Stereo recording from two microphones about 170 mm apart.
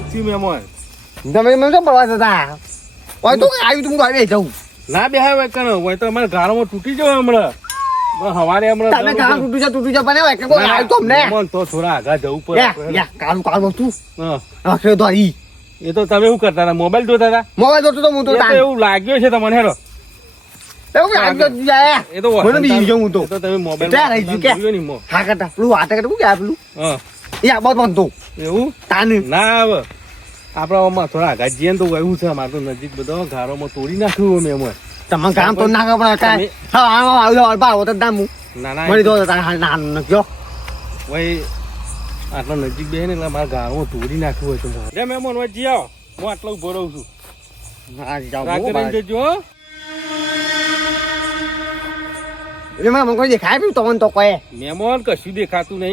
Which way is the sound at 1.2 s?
Centre (ahead or behind).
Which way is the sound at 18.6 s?
5° right (ahead or behind).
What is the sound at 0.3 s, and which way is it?
Speech, 15° right (ahead or behind).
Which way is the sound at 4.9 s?
15° right (ahead or behind).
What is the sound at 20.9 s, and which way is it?
Speech, 10° left (ahead or behind).